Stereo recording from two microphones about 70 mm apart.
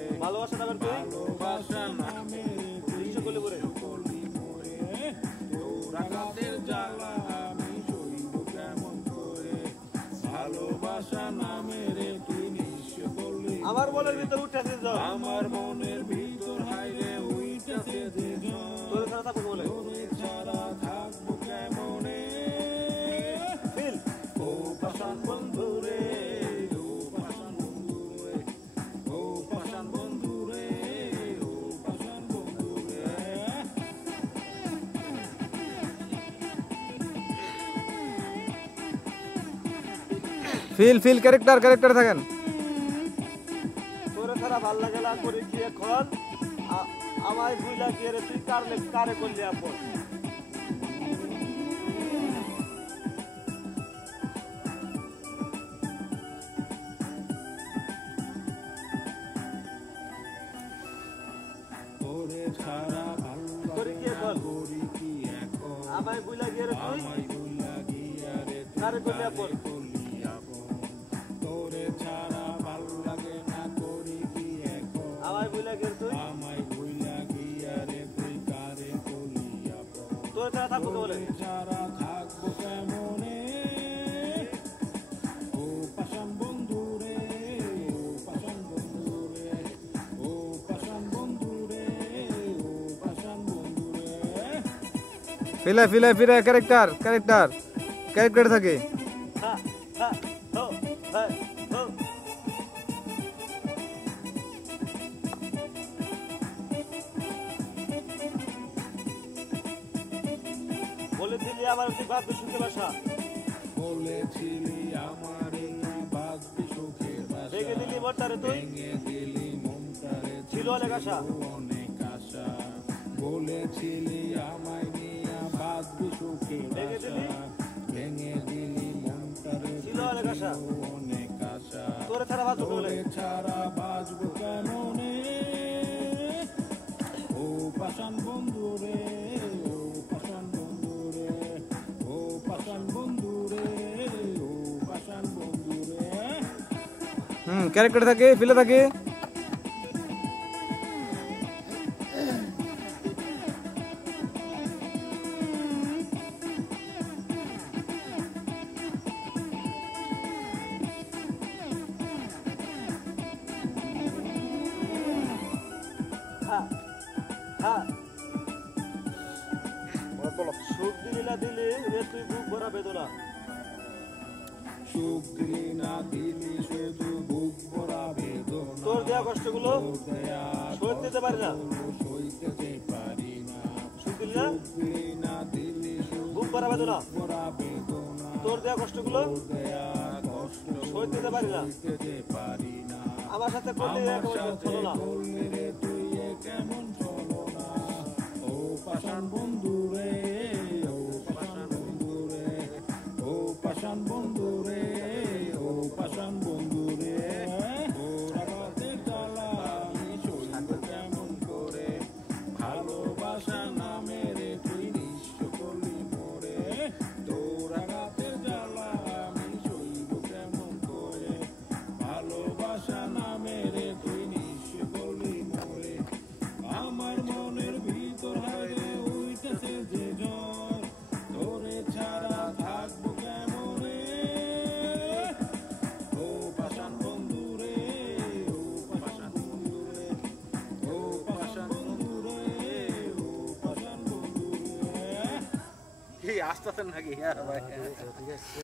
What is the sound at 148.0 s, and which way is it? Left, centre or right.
Speech, centre.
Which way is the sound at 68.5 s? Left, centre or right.
Left.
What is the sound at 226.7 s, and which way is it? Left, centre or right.
Music, left.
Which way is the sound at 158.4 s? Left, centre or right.
Left.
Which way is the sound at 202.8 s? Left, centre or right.
Left.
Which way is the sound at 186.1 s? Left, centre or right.
Left.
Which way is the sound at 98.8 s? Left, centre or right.
Left.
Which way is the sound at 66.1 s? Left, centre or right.
Left.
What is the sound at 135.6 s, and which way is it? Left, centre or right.
Music, left.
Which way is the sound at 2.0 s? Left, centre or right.
Left.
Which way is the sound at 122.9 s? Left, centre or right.
Left.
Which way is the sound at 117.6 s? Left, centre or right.
Left.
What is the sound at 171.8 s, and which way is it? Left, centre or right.
Speech, left.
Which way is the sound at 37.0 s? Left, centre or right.
Left.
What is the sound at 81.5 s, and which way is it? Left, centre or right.
Music, left.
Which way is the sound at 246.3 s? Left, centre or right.
Centre.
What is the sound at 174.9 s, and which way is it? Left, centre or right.
Speech, left.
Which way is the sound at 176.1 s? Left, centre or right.
Left.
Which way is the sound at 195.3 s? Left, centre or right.
Left.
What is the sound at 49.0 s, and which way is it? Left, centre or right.
Music, left.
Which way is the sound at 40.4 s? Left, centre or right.
Centre.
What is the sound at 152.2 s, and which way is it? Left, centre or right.
Music, left.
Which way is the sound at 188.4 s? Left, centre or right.
Left.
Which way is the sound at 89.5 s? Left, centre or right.
Left.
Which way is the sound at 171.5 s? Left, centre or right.
Left.